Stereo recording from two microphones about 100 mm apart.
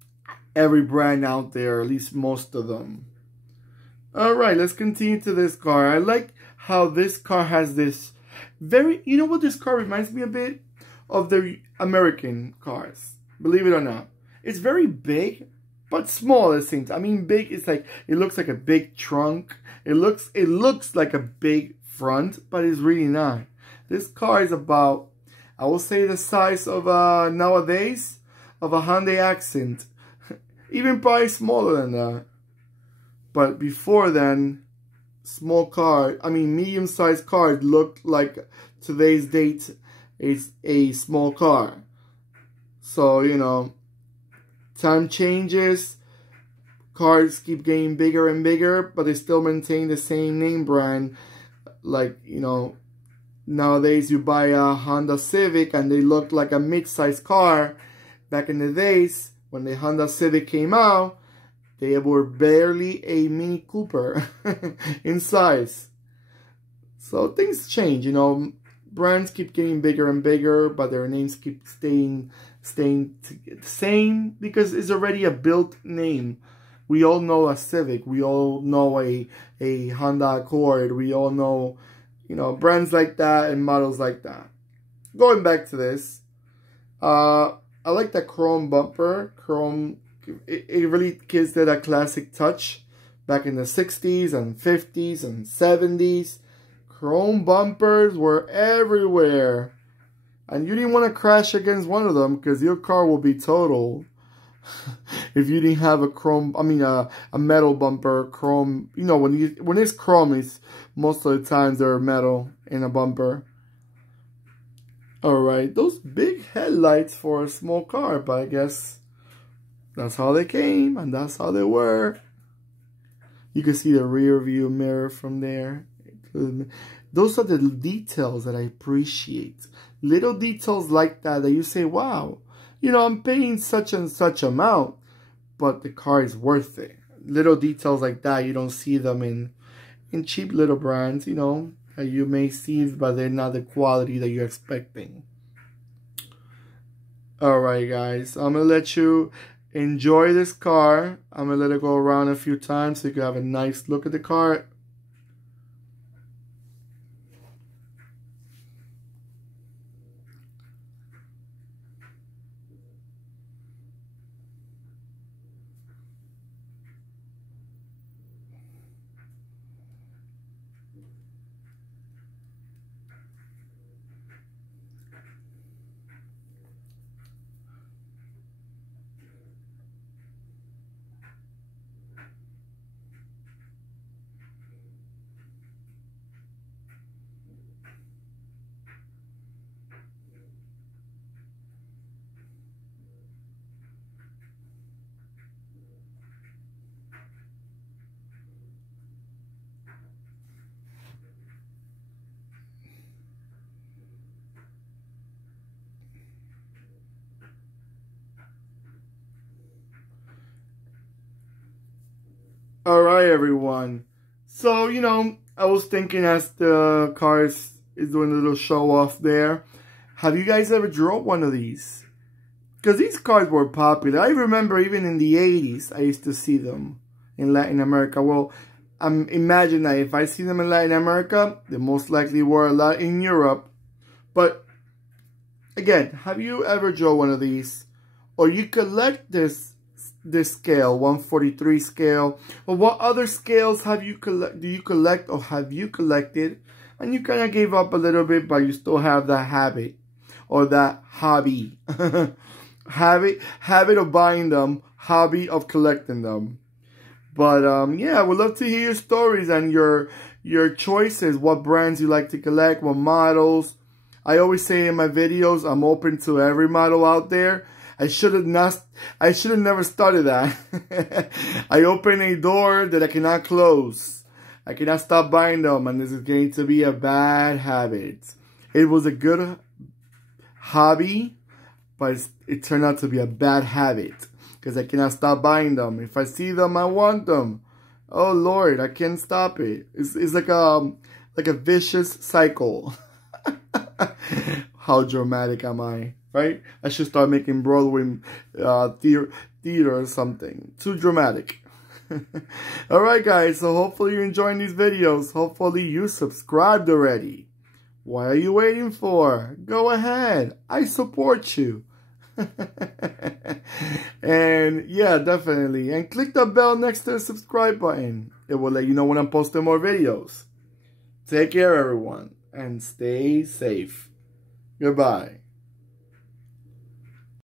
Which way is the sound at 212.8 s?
25° left (ahead or behind).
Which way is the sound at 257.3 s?
20° left (ahead or behind).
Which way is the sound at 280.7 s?
35° left (ahead or behind).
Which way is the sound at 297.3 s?
25° left (ahead or behind).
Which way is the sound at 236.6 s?
35° left (ahead or behind).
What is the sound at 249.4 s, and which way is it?
Speech, 35° left (ahead or behind).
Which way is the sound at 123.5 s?
40° left (ahead or behind).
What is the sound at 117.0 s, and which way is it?
Speech, 25° left (ahead or behind).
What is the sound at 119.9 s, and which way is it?
Speech, 25° left (ahead or behind).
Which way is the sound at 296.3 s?
10° left (ahead or behind).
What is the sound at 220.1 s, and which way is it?
Speech, 35° left (ahead or behind).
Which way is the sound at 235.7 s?
35° left (ahead or behind).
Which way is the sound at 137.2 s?
Centre (ahead or behind).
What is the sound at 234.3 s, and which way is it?
Speech, 30° left (ahead or behind).